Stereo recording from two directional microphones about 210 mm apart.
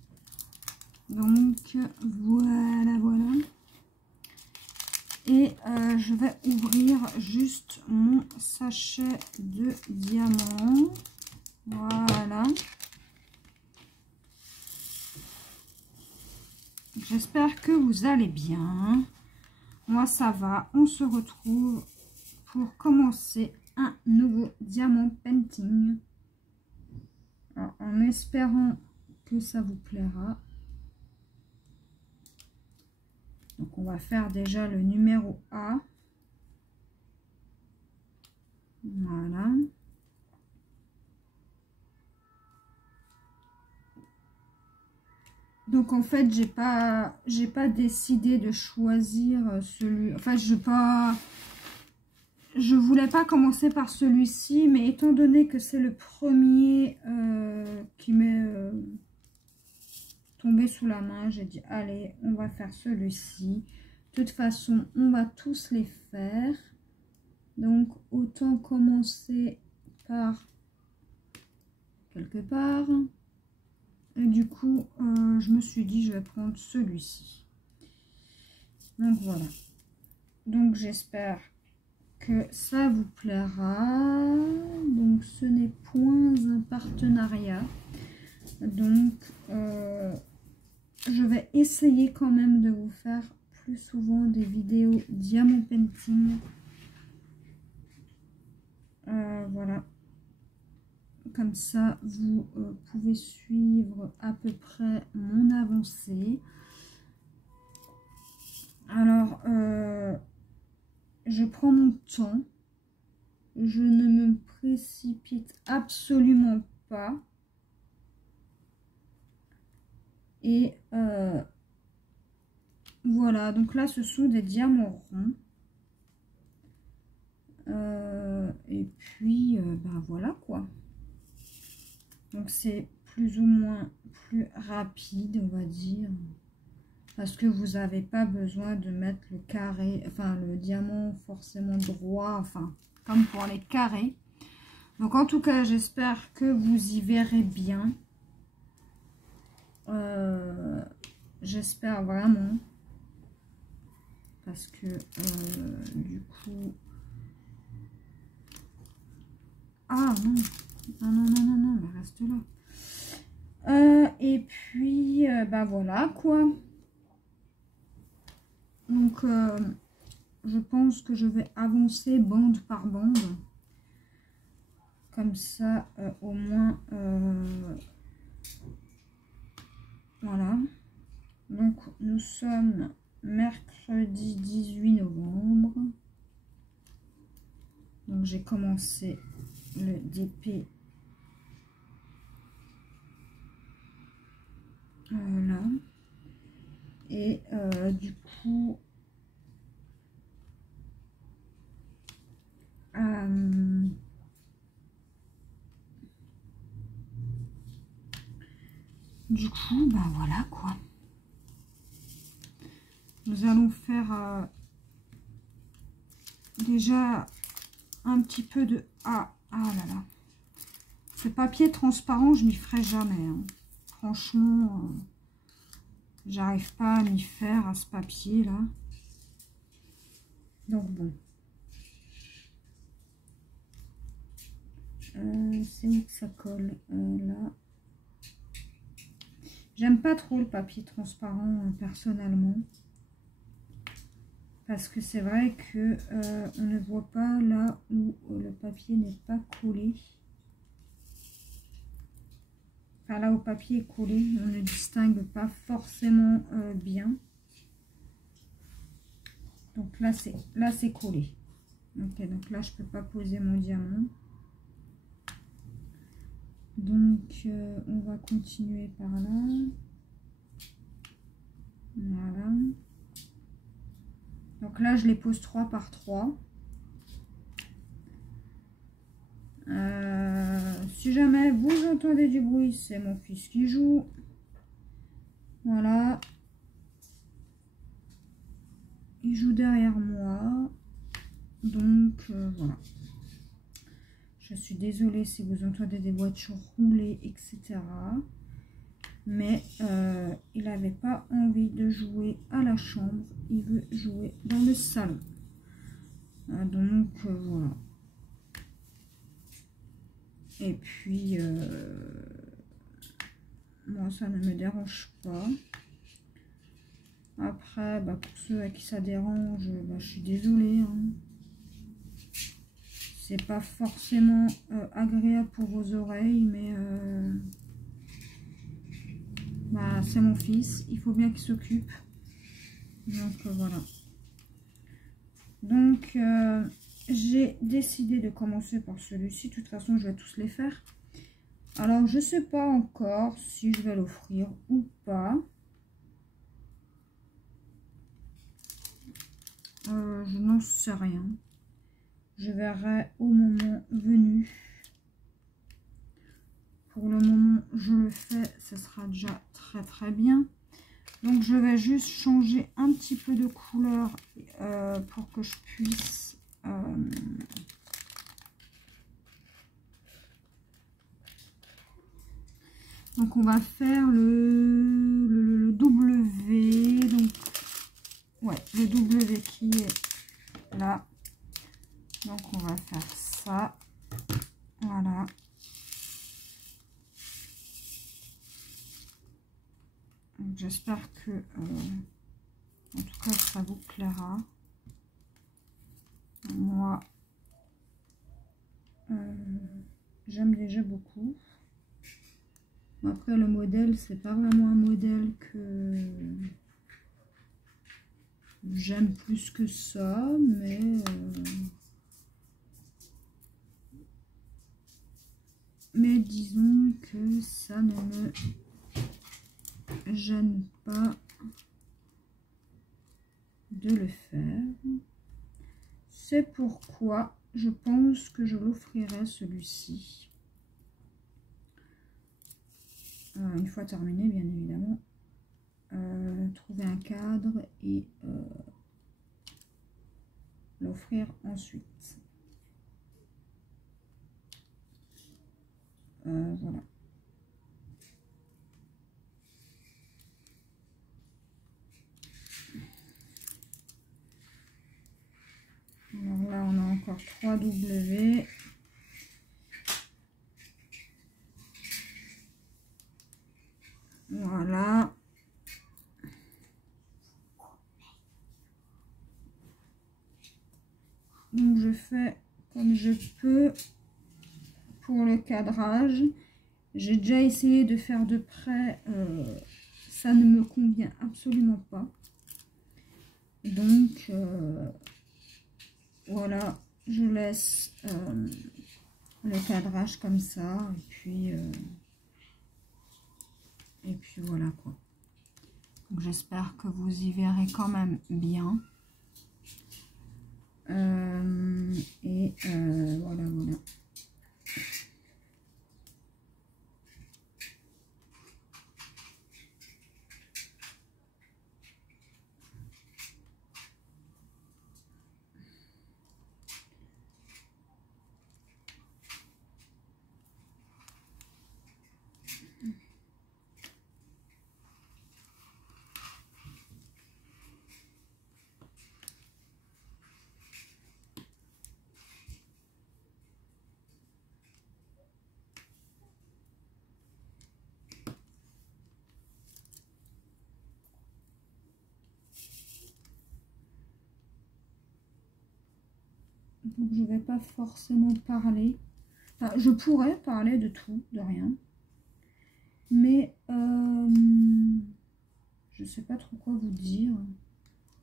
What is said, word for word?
Donc voilà, voilà. Et euh, je vais ouvrir juste mon sachet de diamants. Voilà. J'espère que vous allez bien. Moi ça va. On se retrouve pour commencer un nouveau diamant painting. Alors, en espérant que ça vous plaira. Donc on va faire déjà le numéro A. Voilà. Donc en fait j'ai pas j'ai pas décidé de choisir celui. Enfin je pas je voulais pas commencer par celui-ci, mais étant donné que c'est le premier euh, qui m'est euh, tombé sous la main, j'ai dit allez on va faire celui-ci. De toute façon on va tous les faire, donc autant commencer par quelque part. Et du coup euh, je me suis dit je vais prendre celui-ci. Donc voilà, donc j'espère que ça vous plaira. Donc ce n'est point un partenariat, donc euh, je vais essayer quand même de vous faire plus souvent des vidéos diamant painting. Euh, voilà, comme ça vous euh, pouvez suivre à peu près mon avancée. Alors euh, je prends mon temps, je ne me précipite absolument pas. Et euh, voilà, donc là ce sont des diamants ronds. Euh, et puis euh, ben voilà quoi. Donc c'est plus ou moins plus rapide, on va dire. Parce que vous n'avez pas besoin de mettre le carré, enfin le diamant forcément droit, enfin comme pour les carrés. Donc en tout cas j'espère que vous y verrez bien. Euh, j'espère vraiment. Parce que euh, du coup... Ah non, non, non, non, non, non, mais reste là. Euh, et puis, euh, bah voilà quoi. Donc, euh, je pense que je vais avancer bande par bande. Comme ça, euh, au moins, euh, voilà. Donc, nous sommes mercredi dix-huit novembre. Donc, j'ai commencé le D P. Voilà. Et euh, du coup, euh, du coup, ben voilà quoi. Nous allons faire euh, déjà un petit peu de... Ah, ah là là. Ce papier transparent, je n'y ferai jamais. Hein. Franchement... Euh... J'arrive pas à m'y faire à ce papier là. Donc bon. Euh, c'est où que ça colle euh, là. J'aime pas trop le papier transparent euh, personnellement. Parce que c'est vrai que euh, on ne voit pas là où le papier n'est pas collé. Là où le papier est collé, on ne distingue pas forcément euh, bien. Donc là c'est là c'est collé. Ok, donc là je peux pas poser mon diamant. Donc euh, on va continuer par là. Voilà. Donc là je les pose trois par trois. Euh, si jamais vous entendez du bruit, c'est mon fils qui joue. Voilà. Il joue derrière moi. Donc euh, voilà. Je suis désolée si vous entendez des voitures rouler, et cetera. Mais euh, il n'avait pas envie de jouer à la chambre. Il veut jouer dans le salon. Euh, donc euh, voilà. Et puis, euh, moi, ça ne me dérange pas. Après, bah, pour ceux à qui ça dérange, bah, je suis désolée. Hein. C'est pas forcément euh, agréable pour vos oreilles, mais euh, bah, c'est mon fils. Il faut bien qu'il s'occupe. Donc, euh, voilà. Donc, euh, j'ai décidé de commencer par celui-ci. De toute façon, je vais tous les faire. Alors, je sais pas encore si je vais l'offrir ou pas. Euh, je n'en sais rien. Je verrai au moment venu. Pour le moment, je le fais. Ce sera déjà très très bien. Donc, je vais juste changer un petit peu de couleur euh, pour que je puisse... Euh, donc, on va faire le, le, le W. Donc, ouais, le W qui est là. Donc, on va faire ça. Voilà. J'espère que, euh, en tout cas, ça vous plaira. Moi, euh, j'aime déjà beaucoup. Après, le modèle, c'est pas vraiment un modèle que j'aime plus que ça, mais euh, mais disons que ça ne me gêne pas de le faire. C'est pourquoi je pense que je l'offrirai celui-ci. Euh, une fois terminé, bien évidemment. Euh, trouver un cadre et euh, l'offrir ensuite. Euh, voilà. Alors là, on a encore trois W. Voilà. Donc, je fais comme je peux pour le cadrage. J'ai déjà essayé de faire de près. Euh, ça ne me convient absolument pas. Donc... Euh, voilà, je laisse euh, le cadrage comme ça, et puis, euh, et puis voilà quoi. J'espère que vous y verrez quand même bien. Euh, et euh, voilà, voilà. Donc je ne vais pas forcément parler. Enfin, je pourrais parler de tout, de rien. Mais euh, je ne sais pas trop quoi vous dire.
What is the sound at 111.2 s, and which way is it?
Speech, 10° left (ahead or behind).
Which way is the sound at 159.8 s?
10° left (ahead or behind).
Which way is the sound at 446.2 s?
15° left (ahead or behind).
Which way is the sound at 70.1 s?
15° left (ahead or behind).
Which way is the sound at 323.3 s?
10° left (ahead or behind).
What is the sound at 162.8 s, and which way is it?
Sneeze, 10° left (ahead or behind).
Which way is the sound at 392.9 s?
15° left (ahead or behind).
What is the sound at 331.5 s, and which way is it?
Speech, 10° left (ahead or behind).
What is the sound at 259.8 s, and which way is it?
Speech, 5° left (ahead or behind).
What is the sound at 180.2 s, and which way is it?
Speech, 15° left (ahead or behind).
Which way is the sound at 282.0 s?
10° left (ahead or behind).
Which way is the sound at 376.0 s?
Centre (ahead or behind).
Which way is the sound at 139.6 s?
10° left (ahead or behind).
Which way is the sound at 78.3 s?
10° left (ahead or behind).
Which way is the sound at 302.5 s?
10° left (ahead or behind).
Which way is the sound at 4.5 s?
10° left (ahead or behind).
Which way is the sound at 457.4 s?
10° left (ahead or behind).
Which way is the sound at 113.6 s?
20° left (ahead or behind).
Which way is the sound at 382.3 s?
10° left (ahead or behind).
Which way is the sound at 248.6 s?
15° left (ahead or behind).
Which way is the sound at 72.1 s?
15° left (ahead or behind).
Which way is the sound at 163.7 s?
10° left (ahead or behind).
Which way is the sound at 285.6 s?
15° left (ahead or behind).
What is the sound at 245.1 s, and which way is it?
Speech, 10° left (ahead or behind).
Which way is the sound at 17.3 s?
5° left (ahead or behind).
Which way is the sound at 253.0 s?
10° left (ahead or behind).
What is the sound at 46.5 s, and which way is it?
Speech, 10° left (ahead or behind).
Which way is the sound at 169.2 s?
15° left (ahead or behind).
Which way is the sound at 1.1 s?
15° left (ahead or behind).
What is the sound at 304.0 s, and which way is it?
Speech, 10° left (ahead or behind).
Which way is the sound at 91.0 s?
10° left (ahead or behind).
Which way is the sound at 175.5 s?
10° left (ahead or behind).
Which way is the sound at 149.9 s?
15° left (ahead or behind).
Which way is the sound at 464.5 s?
15° left (ahead or behind).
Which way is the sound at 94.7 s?
15° left (ahead or behind).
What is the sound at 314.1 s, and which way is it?
Speech, 10° left (ahead or behind).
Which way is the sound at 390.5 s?
5° left (ahead or behind).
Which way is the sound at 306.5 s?
10° left (ahead or behind).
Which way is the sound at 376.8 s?
35° right (ahead or behind).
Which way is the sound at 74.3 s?
15° left (ahead or behind).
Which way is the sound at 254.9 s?
10° left (ahead or behind).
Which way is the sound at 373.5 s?
15° left (ahead or behind).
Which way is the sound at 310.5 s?
10° left (ahead or behind).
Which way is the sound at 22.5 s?
10° left (ahead or behind).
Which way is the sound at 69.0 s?
20° left (ahead or behind).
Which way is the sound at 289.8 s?
15° left (ahead or behind).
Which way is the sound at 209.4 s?
5° left (ahead or behind).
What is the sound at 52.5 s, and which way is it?
Speech, 5° left (ahead or behind).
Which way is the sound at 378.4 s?
Centre (ahead or behind).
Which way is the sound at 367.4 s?
15° left (ahead or behind).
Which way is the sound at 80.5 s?
10° left (ahead or behind).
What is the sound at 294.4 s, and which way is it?
Speech, 10° left (ahead or behind).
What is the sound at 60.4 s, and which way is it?
Speech, 10° left (ahead or behind).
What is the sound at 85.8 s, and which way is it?
Speech, 20° left (ahead or behind).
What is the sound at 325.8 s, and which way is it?
Speech, 10° left (ahead or behind).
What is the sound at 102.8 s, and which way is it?
Speech, 20° left (ahead or behind).